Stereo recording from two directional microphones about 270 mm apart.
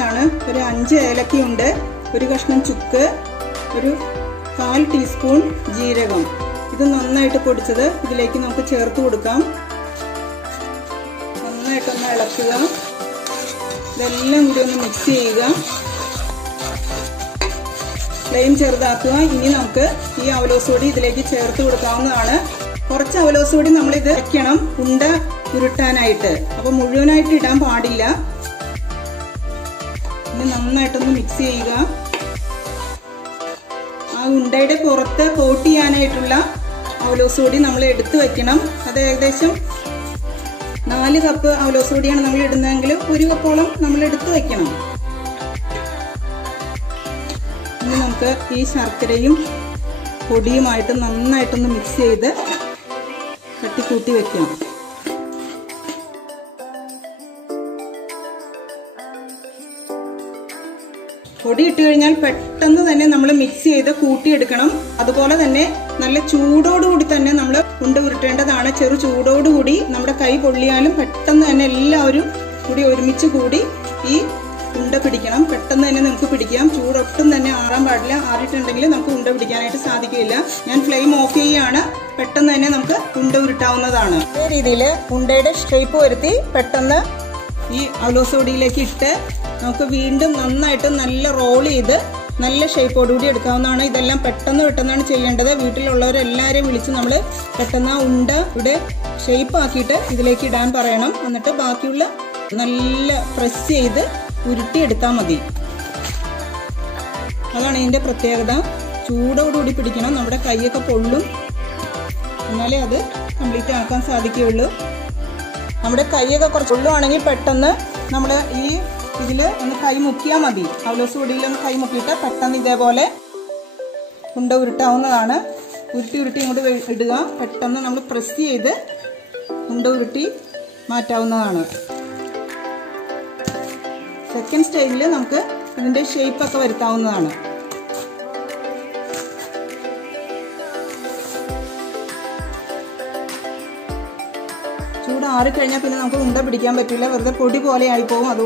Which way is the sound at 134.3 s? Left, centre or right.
Centre.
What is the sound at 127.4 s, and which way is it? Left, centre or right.
Speech, centre.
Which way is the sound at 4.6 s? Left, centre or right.
Left.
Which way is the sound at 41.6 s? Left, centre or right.
Left.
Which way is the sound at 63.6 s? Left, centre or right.
Left.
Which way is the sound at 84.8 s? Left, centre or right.
Centre.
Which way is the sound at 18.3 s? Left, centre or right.
Left.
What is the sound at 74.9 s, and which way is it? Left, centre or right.
Speech, left.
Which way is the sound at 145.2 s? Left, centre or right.
Centre.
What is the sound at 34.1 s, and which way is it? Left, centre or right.
Speech, left.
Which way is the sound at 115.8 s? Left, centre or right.
Centre.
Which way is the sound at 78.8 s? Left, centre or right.
Left.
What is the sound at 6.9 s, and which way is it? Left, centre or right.
Speech, left.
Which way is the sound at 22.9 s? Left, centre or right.
Left.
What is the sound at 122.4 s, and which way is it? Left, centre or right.
A woman's voice, centre.